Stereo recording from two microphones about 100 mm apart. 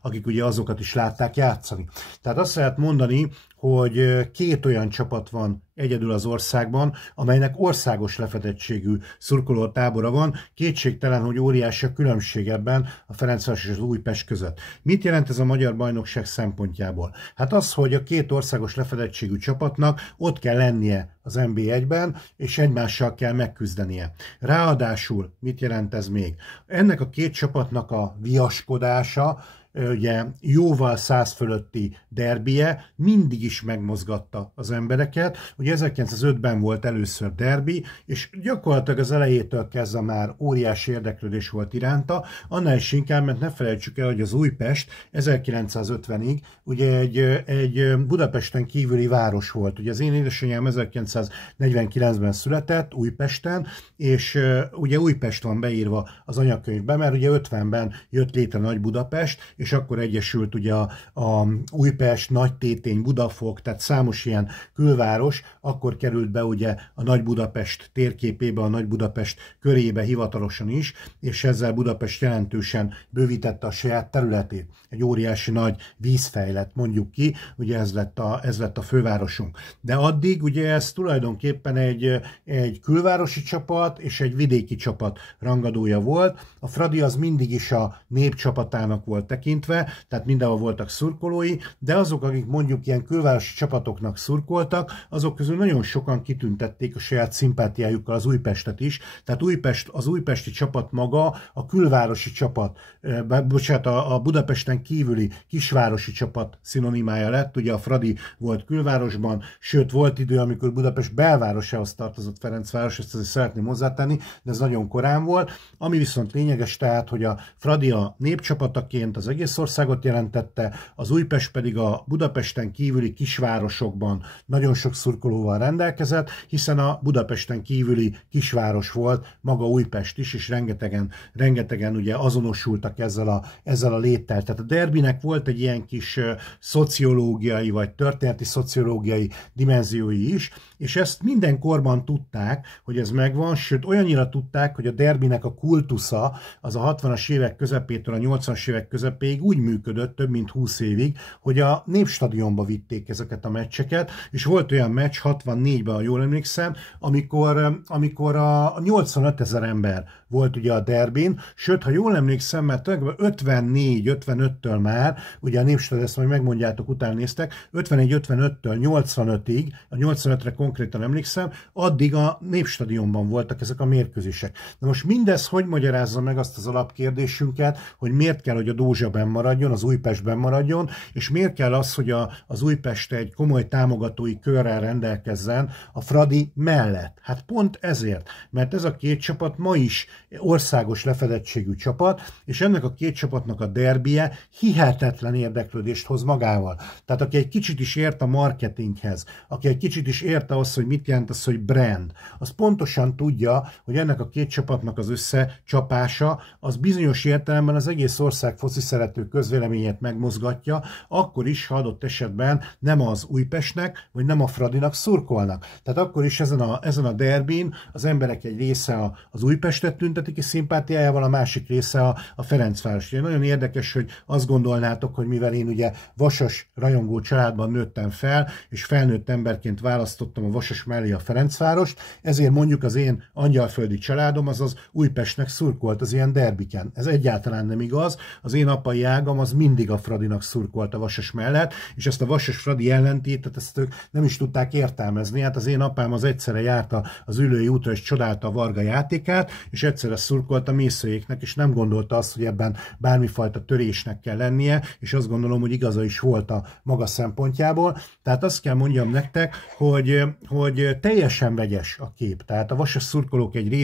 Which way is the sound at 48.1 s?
15° left (ahead or behind).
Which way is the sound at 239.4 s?
20° left (ahead or behind).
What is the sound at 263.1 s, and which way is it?
Speech, 5° left (ahead or behind).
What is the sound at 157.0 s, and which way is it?
Speech, 25° left (ahead or behind).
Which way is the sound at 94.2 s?
5° left (ahead or behind).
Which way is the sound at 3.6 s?
20° left (ahead or behind).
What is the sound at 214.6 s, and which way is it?
Speech, 40° left (ahead or behind).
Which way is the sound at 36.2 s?
5° left (ahead or behind).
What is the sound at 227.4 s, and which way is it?
Speech, 15° left (ahead or behind).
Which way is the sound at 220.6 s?
30° left (ahead or behind).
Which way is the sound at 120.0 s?
25° left (ahead or behind).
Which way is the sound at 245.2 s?
20° left (ahead or behind).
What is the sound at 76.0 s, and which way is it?
Speech, 25° left (ahead or behind).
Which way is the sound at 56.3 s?
25° left (ahead or behind).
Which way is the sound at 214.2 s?
25° left (ahead or behind).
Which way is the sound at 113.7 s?
30° left (ahead or behind).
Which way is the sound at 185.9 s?
35° left (ahead or behind).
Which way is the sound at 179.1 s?
20° left (ahead or behind).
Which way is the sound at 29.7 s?
20° left (ahead or behind).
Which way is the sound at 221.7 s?
10° left (ahead or behind).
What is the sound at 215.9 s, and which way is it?
Speech, 45° left (ahead or behind).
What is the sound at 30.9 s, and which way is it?
Speech, 15° left (ahead or behind).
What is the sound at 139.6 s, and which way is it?
Speech, 25° left (ahead or behind).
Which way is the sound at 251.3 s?
15° left (ahead or behind).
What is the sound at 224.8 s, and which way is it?
Speech, 15° left (ahead or behind).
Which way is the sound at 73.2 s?
30° left (ahead or behind).